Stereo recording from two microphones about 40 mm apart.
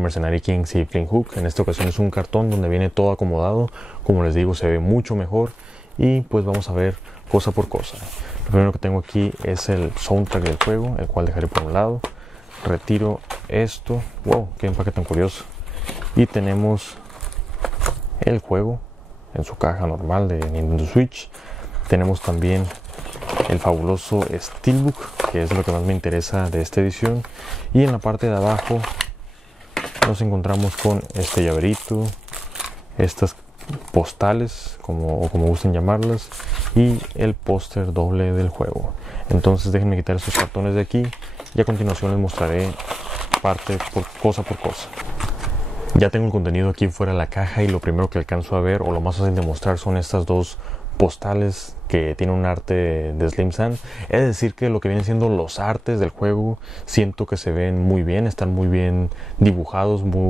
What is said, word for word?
Mercenary King Zipline Hook. En esta ocasión es un cartón donde viene todo acomodado. Como les digo, se ve mucho mejor. Y pues vamos a ver cosa por cosa. Lo primero que tengo aquí es el soundtrack del juego, el cual dejaré por un lado. Retiro esto. Wow, qué empaque tan curioso. Y tenemos el juego en su caja normal de Nintendo Switch. Tenemos también el fabuloso Steelbook, que es lo que más me interesa de esta edición. Y en la parte de abajo nos encontramos con este llaverito, estas postales, como, o como gusten llamarlas, y el póster doble del juego. Entonces déjenme quitar estos cartones de aquí y a continuación les mostraré parte por cosa por cosa. Ya tengo el contenido aquí fuera de la caja y lo primero que alcanzo a ver, o lo más fácil de mostrar, son estas dos postales que tienen un arte de Slim Sam. Es decir, que lo que vienen siendo los artes del juego siento que se ven muy bien, están muy bien dibujados, muy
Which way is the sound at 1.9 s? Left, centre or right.
Centre.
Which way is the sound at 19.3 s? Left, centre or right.
Centre.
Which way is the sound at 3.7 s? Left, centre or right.
Right.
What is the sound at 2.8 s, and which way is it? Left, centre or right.
Speech, centre.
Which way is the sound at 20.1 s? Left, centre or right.
Centre.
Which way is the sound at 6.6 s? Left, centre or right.
Centre.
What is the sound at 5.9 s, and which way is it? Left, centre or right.
Speech, right.